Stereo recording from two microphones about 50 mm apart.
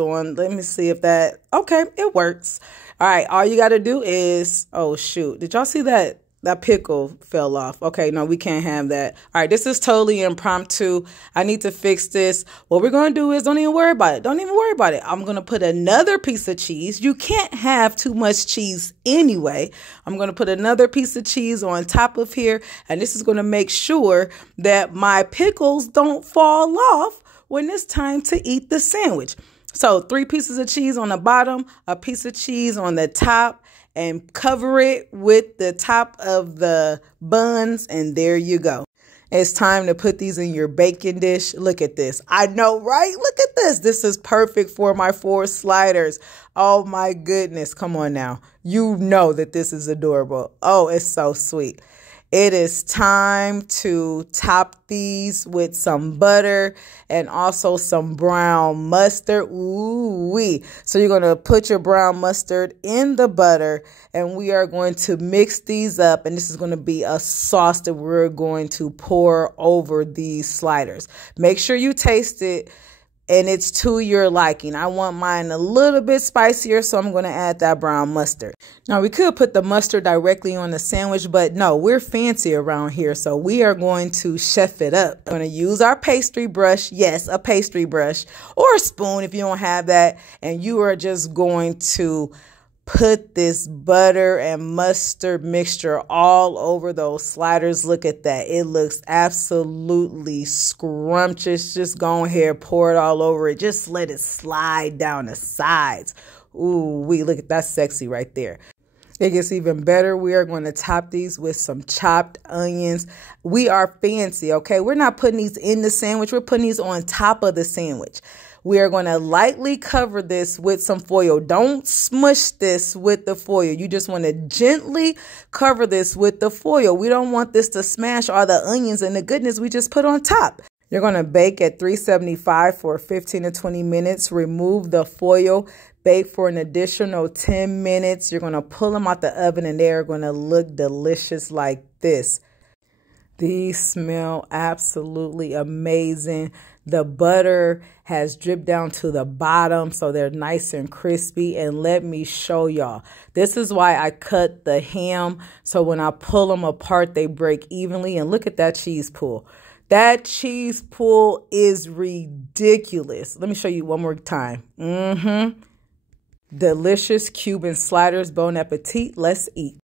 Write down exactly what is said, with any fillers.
on. Let me see if that, okay, it works. All right, all you got to do is, oh, shoot. Did y'all see that? That pickle fell off. Okay, no, we can't have that. All right, this is totally impromptu. I need to fix this. What we're going to do is don't even worry about it. Don't even worry about it. I'm going to put another piece of cheese. You can't have too much cheese anyway. I'm going to put another piece of cheese on top of here, and this is going to make sure that my pickles don't fall off when it's time to eat the sandwich. So three pieces of cheese on the bottom, a piece of cheese on the top, and cover it with the top of the buns, and there you go. It's time to put these in your baking dish. Look at this. I know, right? Look at this. This is perfect for my four sliders. Oh my goodness. Come on now. You know that this is adorable. Oh, it's so sweet. It is time to top these with some butter and also some brown mustard. Ooh-wee. So you're going to put your brown mustard in the butter, and we are going to mix these up. And this is going to be a sauce that we're going to pour over these sliders. Make sure you taste it and it's to your liking. I want mine a little bit spicier, so I'm going to add that brown mustard. Now, we could put the mustard directly on the sandwich, but no, we're fancy around here, so we are going to chef it up. We're going to use our pastry brush. Yes, a pastry brush or a spoon if you don't have that. And you are just going to put this butter and mustard mixture all over those sliders. Look at that. It looks absolutely scrumptious. Just go ahead, pour it all over it. Just let it slide down the sides. Ooh, we look at that, sexy right there. It gets even better. We are going to top these with some chopped onions. We are fancy, okay? We're not putting these in the sandwich. We're putting these on top of the sandwich. We are going to lightly cover this with some foil. Don't smush this with the foil. You just want to gently cover this with the foil. We don't want this to smash all the onions and the goodness we just put on top. You're going to bake at three seventy-five for fifteen to twenty minutes. Remove the foil. Bake for an additional ten minutes. You're going to pull them out the oven, and they're going to look delicious like this. These smell absolutely amazing. The butter has dripped down to the bottom, so they're nice and crispy. And let me show y'all. This is why I cut the ham, so when I pull them apart, they break evenly. And look at that cheese pool. That cheese pool is ridiculous. Let me show you one more time. Mm-hmm. Delicious Cuban sliders. Bon appetit. Let's eat.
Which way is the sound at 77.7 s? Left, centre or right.
Right.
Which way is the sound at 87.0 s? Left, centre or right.
Right.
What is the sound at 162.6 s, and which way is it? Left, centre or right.
Speech, right.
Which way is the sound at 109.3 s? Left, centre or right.
Right.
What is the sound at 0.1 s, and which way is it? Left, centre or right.
Speech, right.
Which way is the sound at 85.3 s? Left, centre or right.
Centre.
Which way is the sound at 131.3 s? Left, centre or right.
Right.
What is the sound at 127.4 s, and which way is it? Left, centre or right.
Speech, right.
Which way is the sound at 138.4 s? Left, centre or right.
Right.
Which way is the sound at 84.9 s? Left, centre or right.
Right.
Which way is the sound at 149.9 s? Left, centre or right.
Right.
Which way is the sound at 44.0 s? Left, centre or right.
Centre.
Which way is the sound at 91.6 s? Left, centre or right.
Centre.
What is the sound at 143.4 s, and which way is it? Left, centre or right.
Speech, right.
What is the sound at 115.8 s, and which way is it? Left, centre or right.
Speech, right.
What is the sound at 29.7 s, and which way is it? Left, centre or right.
Speech, right.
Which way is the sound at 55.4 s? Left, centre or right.
Right.